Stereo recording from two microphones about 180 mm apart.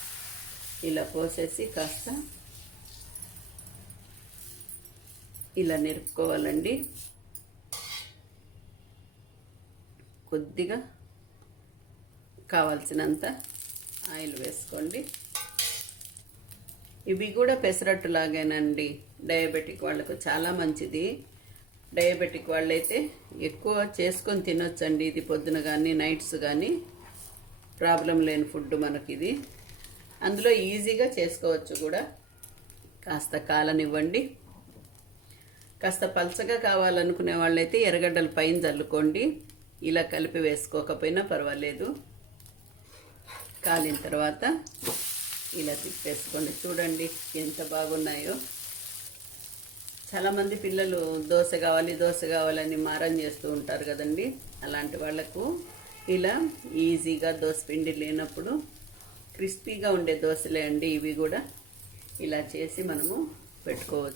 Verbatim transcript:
ఇలా పోసేసి కాస్త ఇలా నిరుపుకోవాలండి. కొద్దిగా కావాల్సినంత ఆయిల్ వేసుకోండి. ఇవి కూడా పెసరట్టు లాగానండి. డయాబెటిక్ వాళ్ళకు చాలా మంచిది. డయాబెటిక్ వాళ్ళైతే ఎక్కువ చేసుకొని తినొచ్చండి. ఇది పొద్దున కానీ నైట్స్ కానీ ప్రాబ్లం లేని ఫుడ్ మనకి ఇది. అందులో ఈజీగా చేసుకోవచ్చు కూడా. కాస్త కాలనివ్వండి. కాస్త పల్చగా కావాలనుకునే వాళ్ళైతే ఎర్రగడ్డలు పైన చల్లుకోండి. ఇలా కలిపి వేసుకోకపోయినా పర్వాలేదు. కాలిన తర్వాత ఇలా తిప్పేసుకోండి. చూడండి ఎంత బాగున్నాయో. చాలామంది పిల్లలు దోశ కావాలి దోశ కావాలని మారం చేస్తూ ఉంటారు కదండి. అలాంటి వాళ్ళకు ఇలా ఈజీగా దోశ పిండి లేనప్పుడు క్రిస్పీగా ఉండే దోశలే అండి ఇవి కూడా. ఇలా చేసి మనము పెట్టుకోవచ్చు.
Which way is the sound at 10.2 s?
65° right (ahead or behind).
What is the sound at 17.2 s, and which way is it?
Speech, 50° right (ahead or behind).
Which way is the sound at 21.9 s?
60° right (ahead or behind).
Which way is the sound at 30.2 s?
55° right (ahead or behind).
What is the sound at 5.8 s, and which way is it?
Speech, 55° right (ahead or behind).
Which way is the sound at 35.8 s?
60° right (ahead or behind).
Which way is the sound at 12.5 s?
60° right (ahead or behind).